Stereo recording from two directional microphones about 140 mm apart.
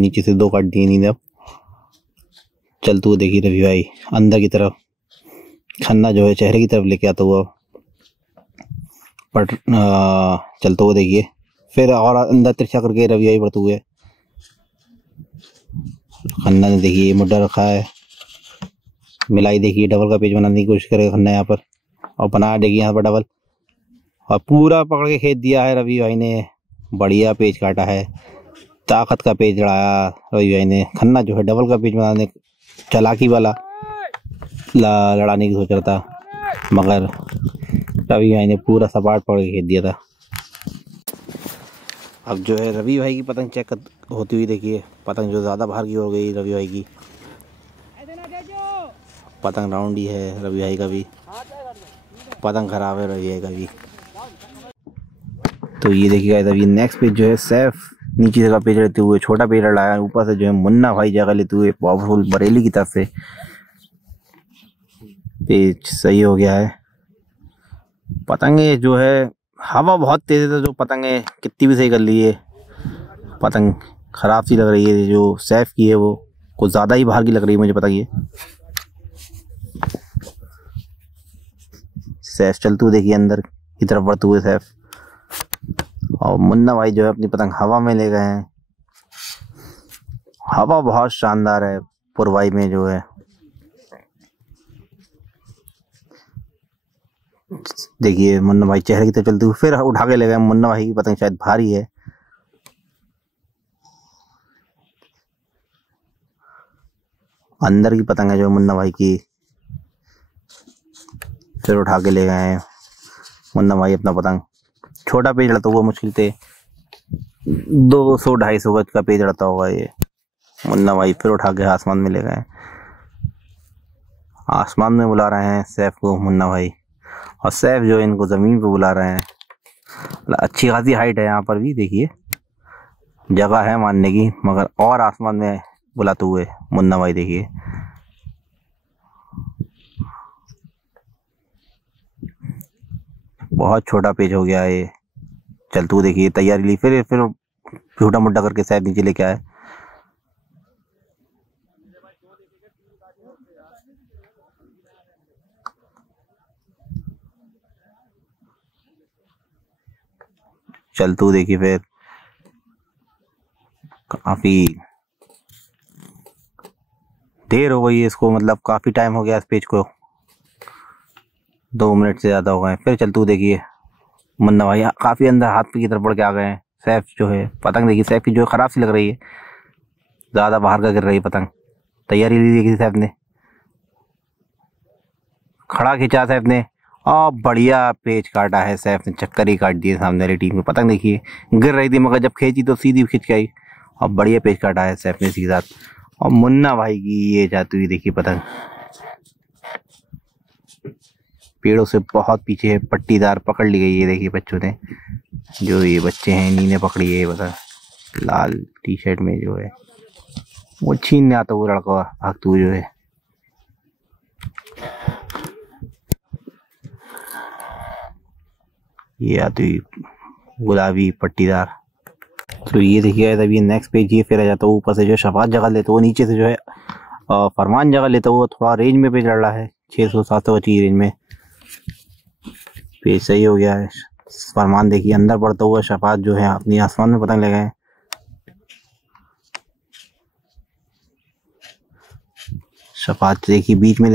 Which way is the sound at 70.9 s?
5° right (ahead or behind).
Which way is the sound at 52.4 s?
15° right (ahead or behind).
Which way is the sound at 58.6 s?
5° right (ahead or behind).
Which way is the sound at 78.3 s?
Centre (ahead or behind).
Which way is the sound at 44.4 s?
20° right (ahead or behind).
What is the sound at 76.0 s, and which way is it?
Speech, centre (ahead or behind).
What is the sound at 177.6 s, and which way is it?
Speech, 5° right (ahead or behind).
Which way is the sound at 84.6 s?
Centre (ahead or behind).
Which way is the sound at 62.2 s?
Centre (ahead or behind).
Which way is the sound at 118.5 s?
20° right (ahead or behind).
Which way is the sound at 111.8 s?
25° right (ahead or behind).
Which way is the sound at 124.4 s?
20° right (ahead or behind).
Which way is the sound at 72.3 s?
Centre (ahead or behind).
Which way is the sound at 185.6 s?
5° right (ahead or behind).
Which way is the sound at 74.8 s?
30° right (ahead or behind).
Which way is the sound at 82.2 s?
25° right (ahead or behind).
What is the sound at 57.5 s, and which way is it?
Speech, 25° right (ahead or behind).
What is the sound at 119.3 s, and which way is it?
Speech, centre (ahead or behind).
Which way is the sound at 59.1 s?
15° right (ahead or behind).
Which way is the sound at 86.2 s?
30° right (ahead or behind).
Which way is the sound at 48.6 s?
35° right (ahead or behind).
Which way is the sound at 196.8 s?
20° right (ahead or behind).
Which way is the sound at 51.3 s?
15° left (ahead or behind).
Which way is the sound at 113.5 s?
25° right (ahead or behind).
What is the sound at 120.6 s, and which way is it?
Speech, 25° right (ahead or behind).